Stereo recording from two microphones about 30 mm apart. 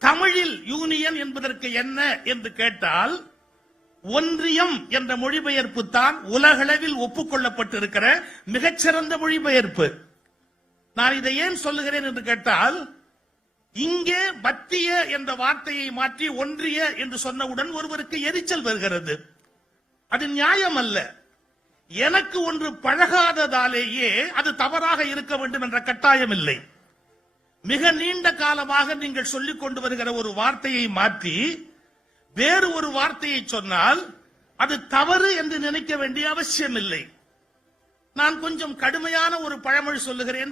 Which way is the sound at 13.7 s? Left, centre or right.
Left.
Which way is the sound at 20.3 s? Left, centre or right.
Left.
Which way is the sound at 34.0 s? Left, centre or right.
Left.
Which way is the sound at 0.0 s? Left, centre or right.
Centre.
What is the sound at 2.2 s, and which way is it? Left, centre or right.
A man's voice, centre.